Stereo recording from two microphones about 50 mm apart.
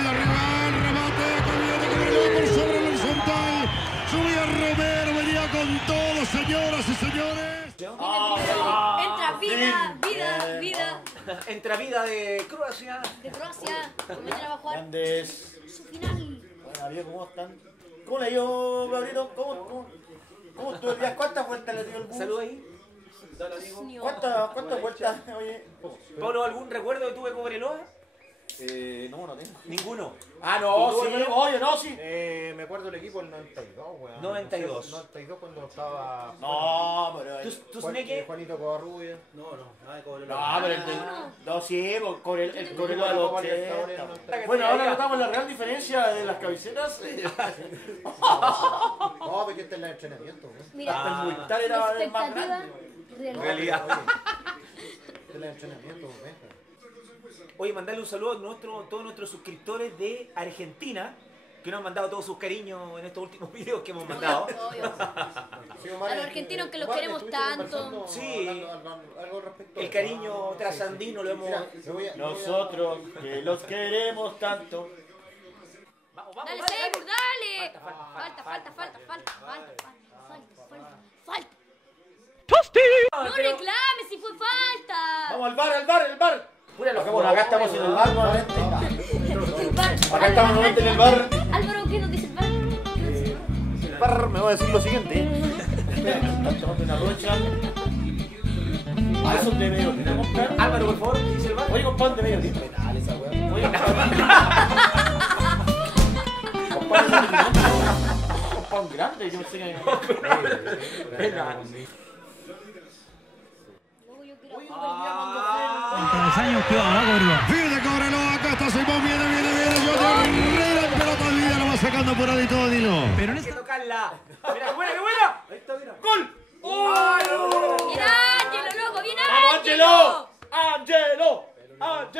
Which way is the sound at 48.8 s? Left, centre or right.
Centre.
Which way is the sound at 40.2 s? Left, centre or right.
Left.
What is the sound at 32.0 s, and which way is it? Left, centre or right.
A man's voice, right.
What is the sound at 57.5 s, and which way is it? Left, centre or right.
A man's voice, right.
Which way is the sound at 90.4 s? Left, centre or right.
Left.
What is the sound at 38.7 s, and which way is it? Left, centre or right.
A man's voice, right.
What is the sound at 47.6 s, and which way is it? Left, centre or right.
A man's voice, left.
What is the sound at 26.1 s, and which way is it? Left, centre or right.
A man's voice, centre.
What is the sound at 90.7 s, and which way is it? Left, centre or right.
Music, left.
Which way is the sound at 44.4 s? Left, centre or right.
Left.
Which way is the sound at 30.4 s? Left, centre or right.
Left.